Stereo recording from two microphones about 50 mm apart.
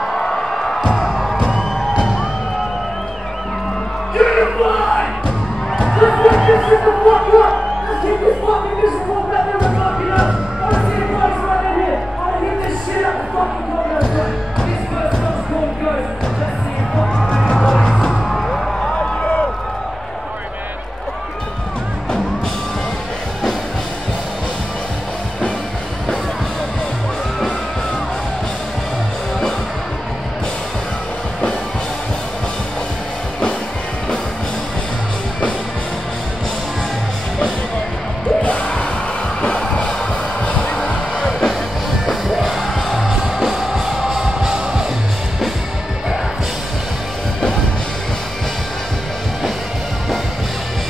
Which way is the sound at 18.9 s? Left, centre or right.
Centre.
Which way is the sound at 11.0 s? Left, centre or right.
Centre.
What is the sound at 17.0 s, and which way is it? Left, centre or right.
Music, centre.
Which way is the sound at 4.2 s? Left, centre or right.
Centre.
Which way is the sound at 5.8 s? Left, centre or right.
Centre.